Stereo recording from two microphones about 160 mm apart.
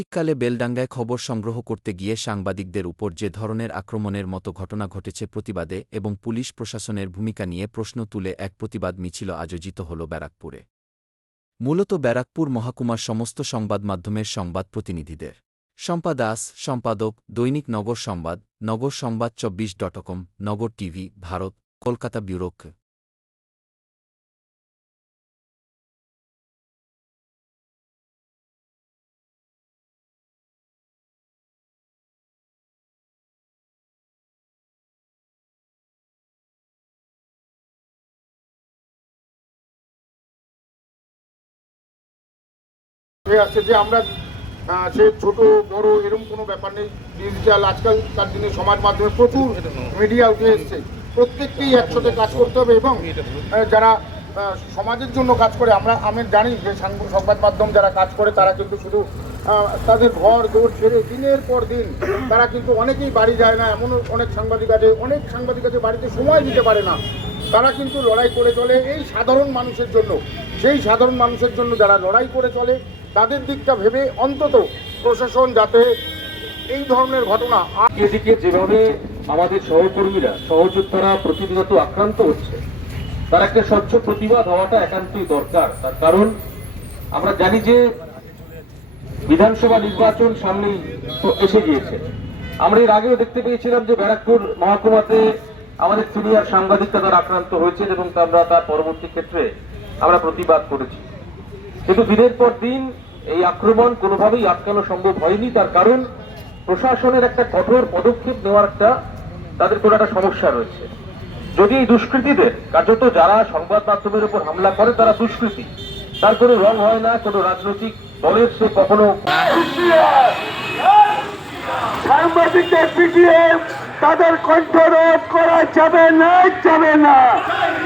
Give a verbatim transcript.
শীতকালে বেলডাঙ্গায় খবর সংগ্রহ করতে গিয়ে সাংবাদিকদের উপর যে ধরনের আক্রমণের মতো ঘটনা ঘটেছে প্রতিবাদে এবং পুলিশ প্রশাসনের ভূমিকা নিয়ে প্রশ্ন তুলে এক প্রতিবাদ মিছিল আয়োজিত হল ব্যারাকপুরে। মূলত ব্যারাকপুর মহকুমার সমস্ত সংবাদমাধ্যমের সংবাদ প্রতিনিধিদের শম্পা দাস, সম্পাদক, দৈনিক নগর সংবাদ, নগর সংবাদ চব্বিশ ডট কম, নগর টিভি, ভারত, কলকাতা ব্যুরো। আছে যে আমরা সে ছোট বড় এরকম কোনো ব্যাপার নেই। ডিজিটাল আজকালকার দিনে সমাজ মাধ্যমে প্রচুর মিডিয়া উঠে এসছে, প্রত্যেককেই একসাথে কাজ করতে হবে এবং যারা সমাজের জন্য কাজ করে, আমরা আমি জানি যে সংবাদ মাধ্যম যারা কাজ করে তারা কিন্তু শুধু তাদের ঘর দৌড় ছেড়ে দিনের পর দিন তারা কিন্তু অনেকেই বাড়ি যায় না, এমনও অনেক সাংবাদিক আছে অনেক সাংবাদিক আছে বাড়িতে সময় দিতে পারে না, তারা কিন্তু লড়াই করে চলে এই সাধারণ মানুষের জন্য। সেই সাধারণ মানুষের জন্য যারা লড়াই করে চলে তাদের দিকটা ভেবে অন্তত প্রশাসন যাতে এই ধরনের ঘটনা এদিকে যেভাবে আমাদের সহকর্মীরা সহযোদ্ধারা প্রতিনিয়ত আক্রান্ত হচ্ছে তার একটা স্বচ্ছ প্রতিবাদ হওয়াটা একান্তই দরকার। তার কারণ আমরা জানি যে বিধানসভা নির্বাচন সামনেই এসে গিয়েছে। আমরা এর আগেও দেখতে পেয়েছিলাম যে ব্যারাকপুর মহকুমাতে আমাদের সিনিয়র সাংবাদিকরা তারা আক্রান্ত হয়েছেন এবং আমরা তার পরবর্তী ক্ষেত্রে আমরা প্রতিবাদ করেছি। কিন্তু দিনের পর দিন এই আক্রমণ কোনোভাবেই আটকানো সম্ভব হয়নি। তার কারণ প্রশাসনের একটা কঠোর পদক্ষেপ নেওয়ার একটা তাদের কোনো একটা সমস্যা রয়েছে। যদি এই দুষ্কৃতীদের কার্যত যারা সংবাদ মাধ্যমের উপর হামলা করে তারা দুষ্কৃতী, তার কোনো রং হয় না, কোনো রাজনৈতিক দলের সে কখনো সাংবাদিকদের পিটিয়ে তাদের কণ্ঠ রোধ করা যাবে না যাবে না।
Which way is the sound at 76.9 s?
35° right (ahead or behind).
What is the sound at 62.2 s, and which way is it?
A man's voice, 45° right (ahead or behind).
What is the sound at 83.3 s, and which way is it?
A man's voice, 30° right (ahead or behind).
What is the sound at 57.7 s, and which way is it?
A man's voice, 45° right (ahead or behind).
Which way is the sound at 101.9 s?
30° right (ahead or behind).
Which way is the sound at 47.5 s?
45° right (ahead or behind).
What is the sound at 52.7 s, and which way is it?
Speech, 40° right (ahead or behind).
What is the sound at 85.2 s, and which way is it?
A man's voice, 35° right (ahead or behind).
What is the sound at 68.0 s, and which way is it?
A man's voice, 50° right (ahead or behind).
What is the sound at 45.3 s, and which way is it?
Speech, 35° right (ahead or behind).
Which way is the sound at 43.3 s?
45° right (ahead or behind).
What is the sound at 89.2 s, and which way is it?
A man's voice, 40° right (ahead or behind).